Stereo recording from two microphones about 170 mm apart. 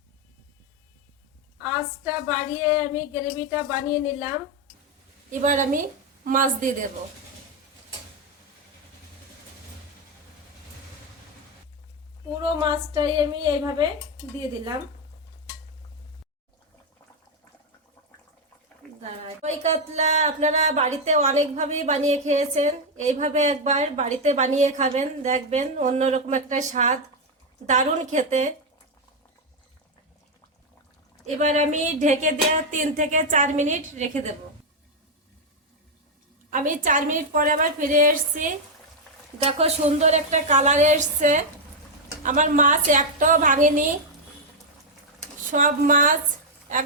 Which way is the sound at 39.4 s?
35° right (ahead or behind).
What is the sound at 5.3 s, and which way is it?
A woman's voice, 50° right (ahead or behind).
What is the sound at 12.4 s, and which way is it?
A woman's voice, 30° right (ahead or behind).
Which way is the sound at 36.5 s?
50° right (ahead or behind).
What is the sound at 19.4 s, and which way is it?
Speech, 40° right (ahead or behind).